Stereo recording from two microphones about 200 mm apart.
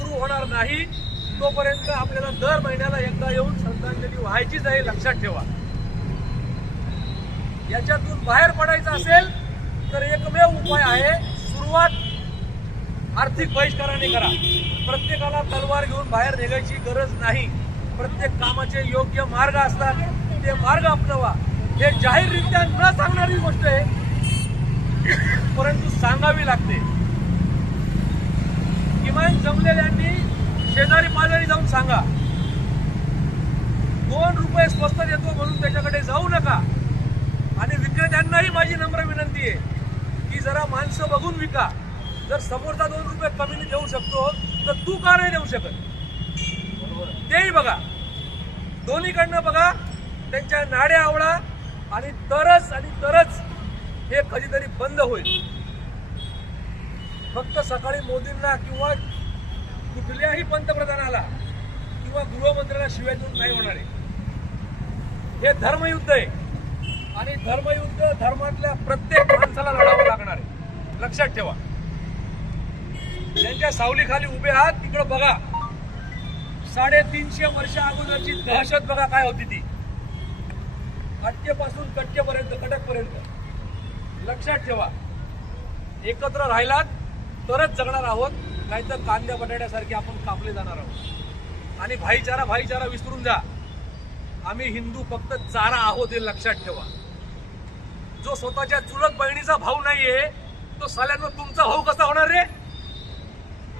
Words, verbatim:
सुरू होणार नाही तोपर्यंत आपल्याला दर महिन्याला एकदा येऊन श्रद्धांजली व्हायचीच आहे, लक्षात ठेवा। याच्यातून बाहेर पडायचं असेल तर एकमेव उपाय आहे, सुरुवात आर्थिक बहिष्काराने करा। प्रत्येकाला तलवार घेऊन बाहेर निघायची गरज नाही। प्रत्येक कामाचे योग्य मार्ग असतात, ते मार्ग अपनावा। हे जाहीररित्या न सांगणारी गोष्ट आहे, परंतु सांगावी लागते। किमान जमलेल्यांनी शेजारी पाजारी जाऊन सांगा, दोन रुपये स्वस्त देतो म्हणून त्याच्याकडे जाऊ नका। आणि विक्रेत्यांनाही माझी नम्र विनंती आहे की जरा माणसं बघून विका। जर समोरचा दोन रुपये कमी देऊ शकतो तर तू का नाही देऊ शकत, तेही बघा। दोन्हीकडनं बघा, त्यांच्या नाड्या आवळा आणि तरच आणि तरच हे कधीतरी बंद होईल। फक्त सकाळी मोदींना किंवा कुठल्याही पंतप्रधानाला किंवा गृहमंत्र्याला शिवाय देऊन नाही होणार आहे। हे धर्मयुद्ध आहे आणि धर्मयुद्ध धर्मातल्या प्रत्येक माणसाला लढावं लागणार आहे, लक्षात ठेवा। ज्यांच्या सावलीखाली उभे आहात तिकडे बघा, साडेतीनशे वर्षा अगोदरची दहशत बघा काय होती ती, अटकेपासून कटकेपर्यंत कटकपर्यंत। लक्षात ठेवा, एकत्र राहिलात तरच जगणार आहोत, नाहीतर कांद्या बटाट्यासारखे आपण कापले जाणार आहोत। आणि भाईचारा भाईचारा विसरून जा। आम्ही हिंदू फक्त चारा आहोत हे लक्षात ठेवा। जो स्वतःच्या चुलत बहिणीचा भाऊ नाहीये तो साल्यांवर तुमचा भाऊ कसा होणार रे?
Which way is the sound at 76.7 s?
55° right (ahead or behind).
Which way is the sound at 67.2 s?
30° right (ahead or behind).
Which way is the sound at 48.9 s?
Centre (ahead or behind).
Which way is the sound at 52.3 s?
Centre (ahead or behind).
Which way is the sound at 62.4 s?
60° left (ahead or behind).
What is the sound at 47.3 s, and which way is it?
Speech, centre (ahead or behind).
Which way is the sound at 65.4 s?
20° left (ahead or behind).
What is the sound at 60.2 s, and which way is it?
A man's voice, 60° left (ahead or behind).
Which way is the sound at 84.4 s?
45° left (ahead or behind).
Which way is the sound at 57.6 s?
15° left (ahead or behind).